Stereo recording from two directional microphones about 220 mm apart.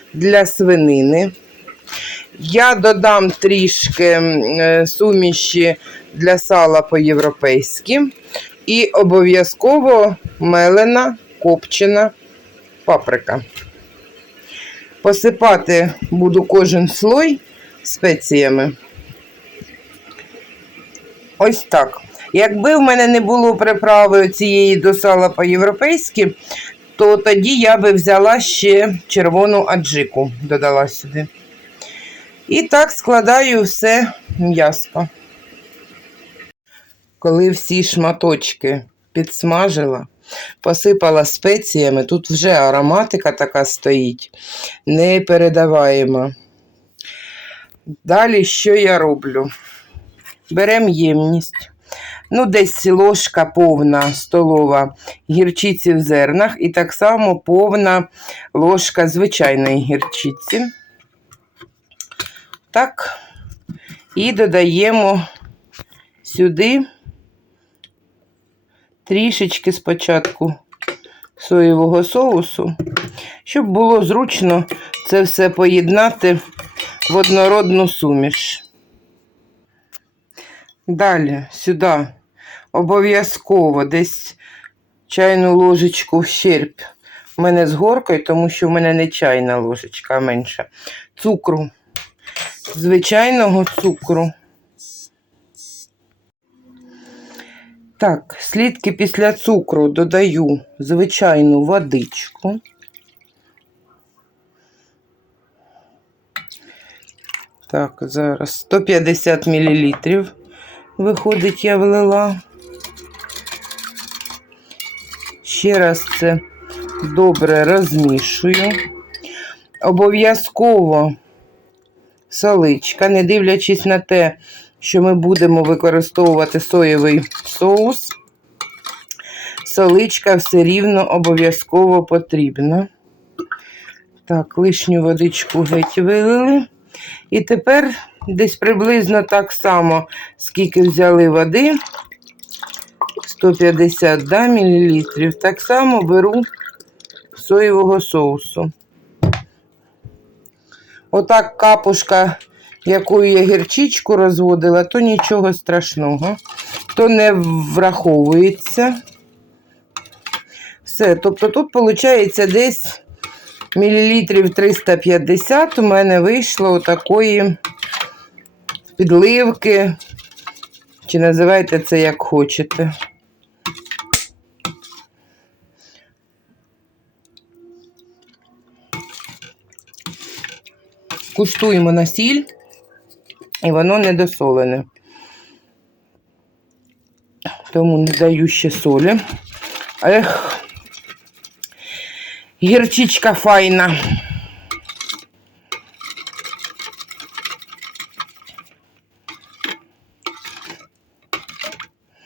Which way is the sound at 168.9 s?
15° right (ahead or behind).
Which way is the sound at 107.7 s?
Centre (ahead or behind).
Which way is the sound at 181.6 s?
5° left (ahead or behind).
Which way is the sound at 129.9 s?
15° right (ahead or behind).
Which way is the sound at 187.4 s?
10° right (ahead or behind).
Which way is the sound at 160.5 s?
10° right (ahead or behind).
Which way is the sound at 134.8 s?
5° right (ahead or behind).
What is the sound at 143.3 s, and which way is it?
Speech, 10° right (ahead or behind).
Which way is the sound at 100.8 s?
15° right (ahead or behind).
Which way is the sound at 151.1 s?
15° right (ahead or behind).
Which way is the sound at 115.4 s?
10° right (ahead or behind).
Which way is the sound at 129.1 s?
10° right (ahead or behind).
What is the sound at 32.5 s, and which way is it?
A man's voice, centre (ahead or behind).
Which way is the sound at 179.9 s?
20° right (ahead or behind).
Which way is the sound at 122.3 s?
15° right (ahead or behind).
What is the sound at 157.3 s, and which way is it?
Speech, 10° right (ahead or behind).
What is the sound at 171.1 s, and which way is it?
Speech, 10° right (ahead or behind).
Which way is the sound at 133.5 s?
10° right (ahead or behind).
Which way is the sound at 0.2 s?
5° right (ahead or behind).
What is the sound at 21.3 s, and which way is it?
Speech, centre (ahead or behind).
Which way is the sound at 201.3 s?
10° right (ahead or behind).